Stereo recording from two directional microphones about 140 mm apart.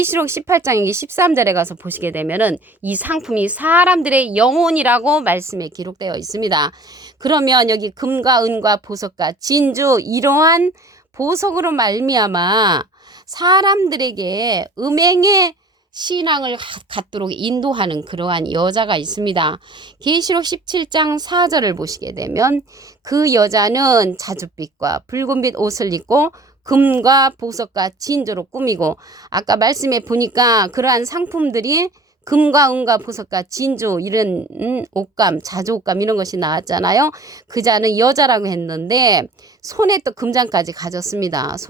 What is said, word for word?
계시록 십팔 장 십삼 절에 가서 보시게 되면은 이 상품이 사람들의 영혼이라고 말씀에 기록되어 있습니다. 그러면 여기 금과 은과 보석과 진주 이러한 보석으로 말미암아 사람들에게 음행의 신앙을 갖도록 인도하는 그러한 여자가 있습니다. 계시록 십칠 장 사 절을 보시게 되면 그 여자는 자줏빛과 붉은빛 옷을 입고 금과 보석과 진주로 꾸미고, 아까 말씀에 보니까 그러한 상품들이 금과 은과 보석과 진주 이런 음, 옷감, 자주옷감 이런 것이 나왔잖아요. 그 자는 여자라고 했는데 손에 또 금장까지 가졌습니다.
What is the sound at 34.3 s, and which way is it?
Speech, 10° right (ahead or behind).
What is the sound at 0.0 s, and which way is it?
A woman's voice, 15° right (ahead or behind).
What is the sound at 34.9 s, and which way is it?
Speech, 25° right (ahead or behind).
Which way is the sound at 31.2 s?
10° right (ahead or behind).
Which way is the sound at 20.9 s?
30° right (ahead or behind).